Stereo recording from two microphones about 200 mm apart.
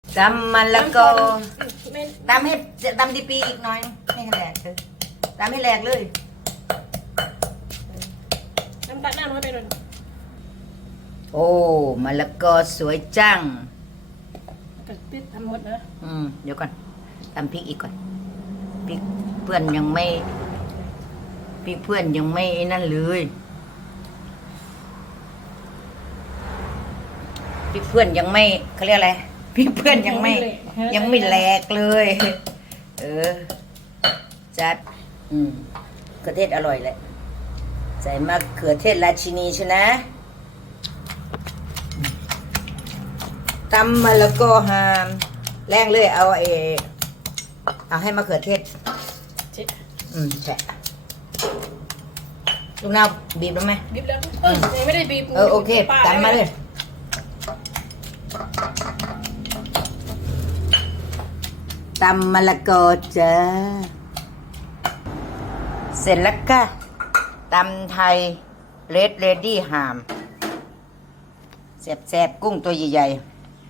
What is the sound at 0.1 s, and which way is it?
A woman's voice, 5° right (ahead or behind).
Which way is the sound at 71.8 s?
Centre (ahead or behind).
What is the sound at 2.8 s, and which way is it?
A woman's voice, 10° right (ahead or behind).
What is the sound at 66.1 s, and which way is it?
A man's voice, 10° left (ahead or behind).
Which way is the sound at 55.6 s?
15° left (ahead or behind).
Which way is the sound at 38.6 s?
10° right (ahead or behind).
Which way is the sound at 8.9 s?
55° right (ahead or behind).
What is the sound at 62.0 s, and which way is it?
A man's voice, 15° left (ahead or behind).